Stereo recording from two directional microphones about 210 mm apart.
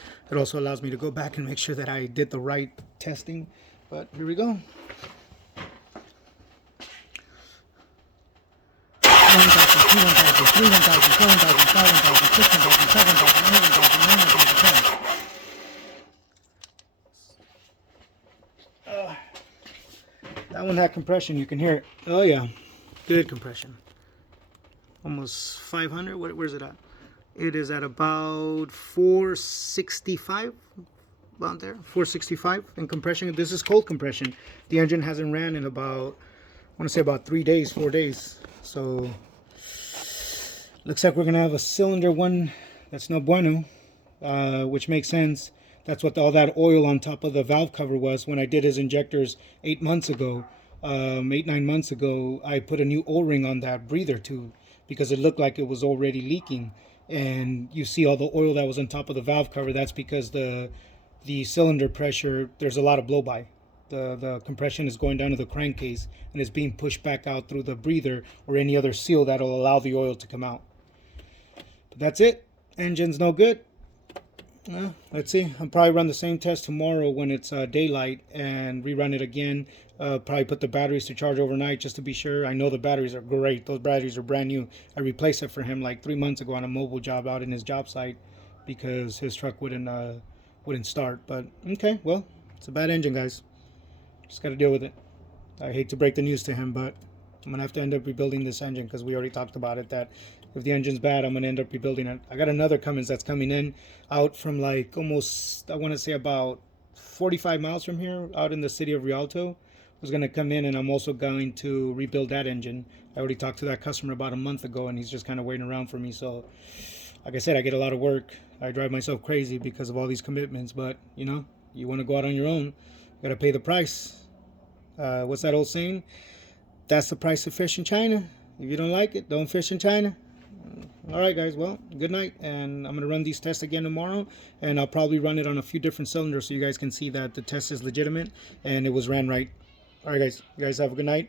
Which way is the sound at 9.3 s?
35° left (ahead or behind).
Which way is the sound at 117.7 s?
30° left (ahead or behind).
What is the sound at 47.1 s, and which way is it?
Speech, 35° left (ahead or behind).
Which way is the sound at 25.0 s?
20° left (ahead or behind).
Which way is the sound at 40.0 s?
20° left (ahead or behind).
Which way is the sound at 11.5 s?
35° left (ahead or behind).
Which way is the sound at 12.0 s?
35° left (ahead or behind).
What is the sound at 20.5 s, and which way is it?
Speech, 20° left (ahead or behind).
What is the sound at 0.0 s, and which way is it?
Speech, 20° left (ahead or behind).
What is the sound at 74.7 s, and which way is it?
Speech, 30° left (ahead or behind).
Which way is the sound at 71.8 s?
35° left (ahead or behind).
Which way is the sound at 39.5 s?
25° left (ahead or behind).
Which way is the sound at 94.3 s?
30° left (ahead or behind).